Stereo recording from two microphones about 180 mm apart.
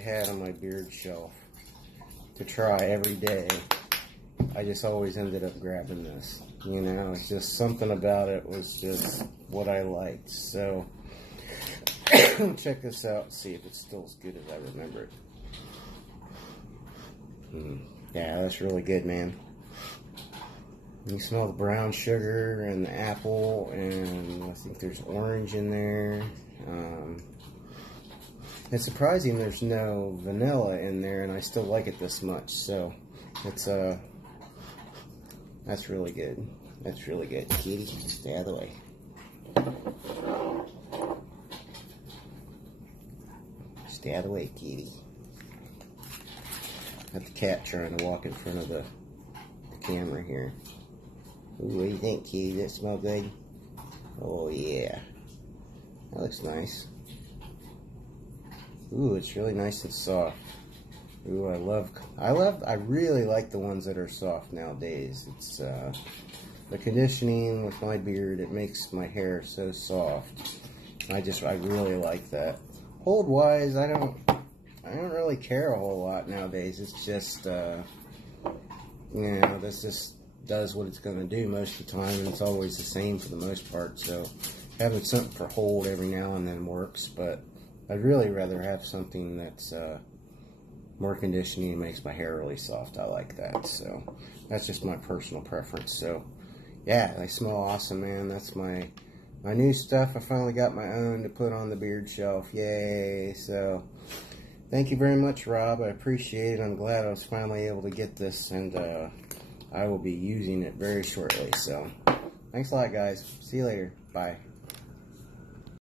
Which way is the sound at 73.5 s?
45° right (ahead or behind).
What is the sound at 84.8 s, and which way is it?
Speech, 20° left (ahead or behind).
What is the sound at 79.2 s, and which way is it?
Speech, 20° left (ahead or behind).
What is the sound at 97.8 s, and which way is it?
Mantra, 15° left (ahead or behind).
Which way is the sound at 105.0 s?
45° right (ahead or behind).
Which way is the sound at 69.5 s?
20° left (ahead or behind).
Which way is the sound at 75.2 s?
20° left (ahead or behind).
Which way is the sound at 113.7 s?
15° left (ahead or behind).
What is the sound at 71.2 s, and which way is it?
Speech, 20° left (ahead or behind).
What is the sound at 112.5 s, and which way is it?
Mantra, 15° left (ahead or behind).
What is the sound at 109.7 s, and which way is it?
Mantra, 15° left (ahead or behind).